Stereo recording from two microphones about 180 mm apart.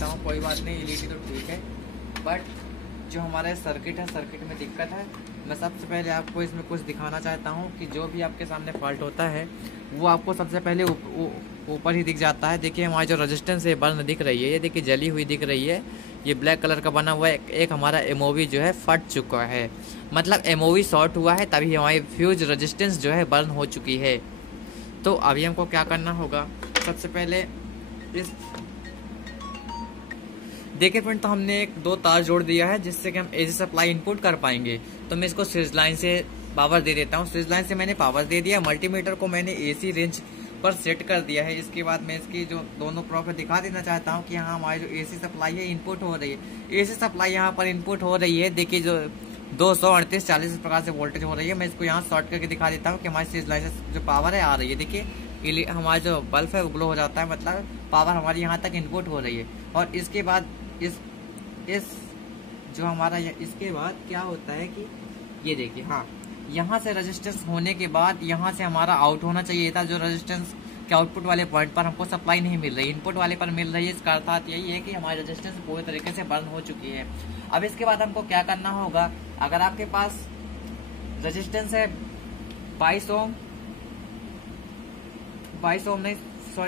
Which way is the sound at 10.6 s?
70° left (ahead or behind).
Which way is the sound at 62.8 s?
55° left (ahead or behind).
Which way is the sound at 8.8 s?
55° left (ahead or behind).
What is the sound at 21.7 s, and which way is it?
Speech, 60° left (ahead or behind).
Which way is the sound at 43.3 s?
65° left (ahead or behind).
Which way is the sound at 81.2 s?
50° left (ahead or behind).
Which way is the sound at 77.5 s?
55° left (ahead or behind).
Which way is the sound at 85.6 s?
55° left (ahead or behind).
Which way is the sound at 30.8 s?
60° left (ahead or behind).